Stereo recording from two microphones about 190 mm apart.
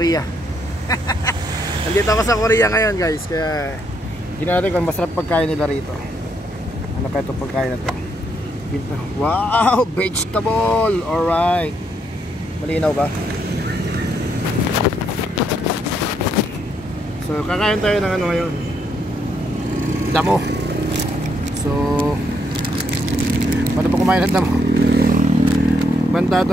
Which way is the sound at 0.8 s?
20° left (ahead or behind).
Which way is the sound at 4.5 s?
10° left (ahead or behind).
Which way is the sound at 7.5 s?
Centre (ahead or behind).